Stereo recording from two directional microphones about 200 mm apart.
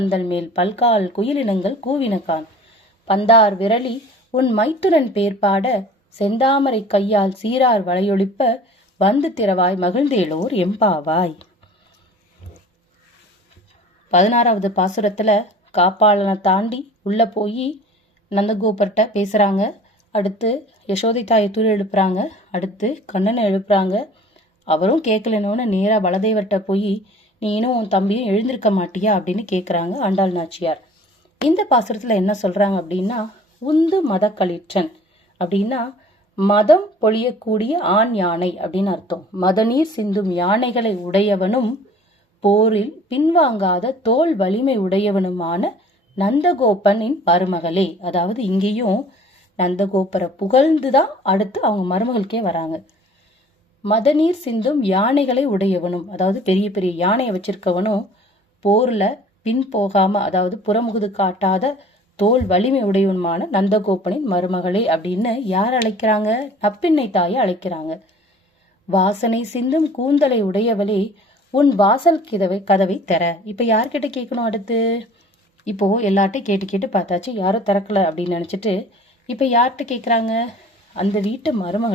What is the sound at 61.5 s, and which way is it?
A woman's voice, 30° left (ahead or behind).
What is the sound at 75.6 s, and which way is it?
A woman's voice, 35° left (ahead or behind).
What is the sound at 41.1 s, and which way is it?
A woman's voice, 30° left (ahead or behind).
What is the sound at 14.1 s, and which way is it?
A woman's voice, 35° left (ahead or behind).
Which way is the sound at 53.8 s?
30° left (ahead or behind).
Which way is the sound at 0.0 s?
30° left (ahead or behind).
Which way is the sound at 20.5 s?
30° left (ahead or behind).